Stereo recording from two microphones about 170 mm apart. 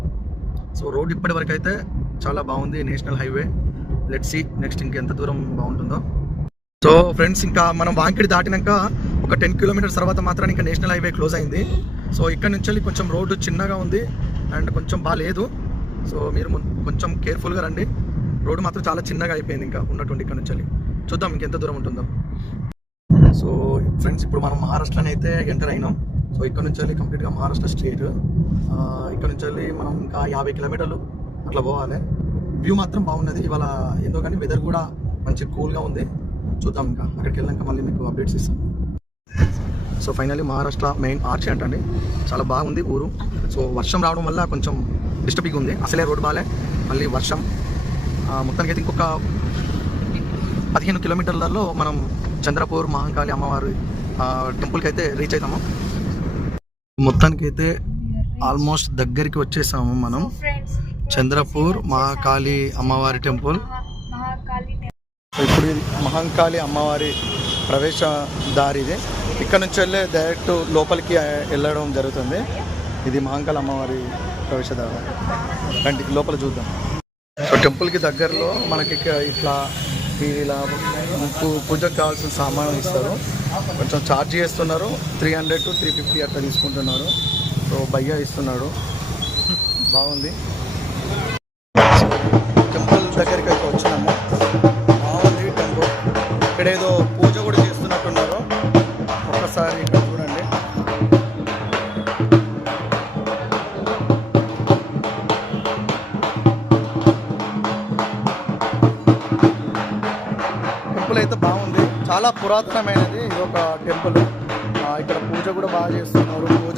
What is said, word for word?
So road ఇప్పటి వరకు అయితే చాలా బాగుంది, national highway. Let's see next ఇంకెంత దూరం బాగుంటుందో. సో ఫ్రెండ్స్, ఇంకా మనం వాంకిడి దాటినాక ఒక టెన్ కిలోమీటర్స్ తర్వాత మాత్రం ఇంకా నేషనల్ హైవే క్లోజ్ అయింది. సో ఇక్కడ నుంచి కొంచెం రోడ్డు చిన్నగా ఉంది అండ్ కొంచెం బాగాలేదు. సో మీరు కొంచెం కేర్ఫుల్గా రండి. రోడ్డు మాత్రం చాలా చిన్నగా అయిపోయింది ఇంకా ఉన్నటువంటి ఇక్కడ నుంచి. చూద్దాం ఇంకెంత దూరం ఉంటుందో. సో ఫ్రెండ్స్, ఇప్పుడు మనం మహారాష్ట్రని అయితే ఎంటర్ అయినాం. సో ఇక్కడ నుంచి వెళ్ళి కంప్లీట్గా మహారాష్ట్ర స్టేట్. ఇక్కడ నుంచి వెళ్ళి మనం ఇంకా యాభై కిలోమీటర్లు అట్లా పోవాలి. వ్యూ మాత్రం బాగున్నది ఇవాళ, ఏందో కానీ వెదర్ కూడా మంచి కూల్గా ఉంది. చూద్దాం ఇంకా అక్కడికి వెళ్ళాక మళ్ళీ మీకు అప్డేట్స్ ఇస్తాం. So finally Maharashtra main arch అంటండి, చాలా బాగుంది ఊరు. సో వర్షం రావడం వల్ల కొంచెం డిస్టర్బింగ్ ఉంది, అసలే రోడ్డు బాగాలే, మళ్ళీ వర్షం. మొత్తానికి అయితే ఇంకొక పదిహేను కిలోమీటర్లలో మనం చంద్రపూర్ మహంకాళి అమ్మవారి టెంపుల్కి అయితే రీచ్ అవుతాము. మొత్తానికి అయితే ఆల్మోస్ట్ దగ్గరికి వచ్చేసాము మనం. చంద్రపూర్ మహాకాళి అమ్మవారి టెంపుల్. ఇప్పుడు మహంకాళి అమ్మవారి ప్రవేశ దారి ఇది. ఇక్కడ నుంచి వెళ్ళే డైరెక్ట్ లోపలికి వెళ్ళడం జరుగుతుంది. ఇది మహంకాళి అమ్మవారి ప్రవేశ దారి. రండి లోపల చూద్దాం. సో టెంపుల్కి దగ్గరలో మనకి ఇట్లా ఇలా పూజకు కావాల్సిన సామాను ఇస్తారు. కొంచెం ఛార్జ్ చేస్తున్నారు, three hundred to three fifty అట్లా తీసుకుంటున్నారు. సో భయ్యా ఇస్తున్నాడు, బాగుంది. టెంపుల్ దగ్గరికి అయితే వచ్చినాము, బాగుంది టెంపుల్. ఇక్కడేదో పూజ కూడా చేస్తున్నట్టున్నారు, ఒక్కసారి ఇక్కడ చూడండి. టెంపుల్ అయితే బాగుంది, చాలా పురాతనమైనది ఇది ఒక టెంపుల్. ఇక్కడ పూజ కూడా బాగా చేస్తున్నారు. పూజ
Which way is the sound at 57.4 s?
35° right (ahead or behind).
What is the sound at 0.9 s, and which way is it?
Speech, 5° right (ahead or behind).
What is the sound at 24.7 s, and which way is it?
Speech, 15° right (ahead or behind).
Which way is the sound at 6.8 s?
Centre (ahead or behind).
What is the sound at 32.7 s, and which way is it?
Speech, 20° right (ahead or behind).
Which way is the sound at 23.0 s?
Centre (ahead or behind).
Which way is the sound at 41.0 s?
10° right (ahead or behind).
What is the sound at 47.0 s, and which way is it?
Speech, 10° right (ahead or behind).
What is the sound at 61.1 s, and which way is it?
Speech, 40° right (ahead or behind).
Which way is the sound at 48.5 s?
5° right (ahead or behind).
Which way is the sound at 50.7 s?
Centre (ahead or behind).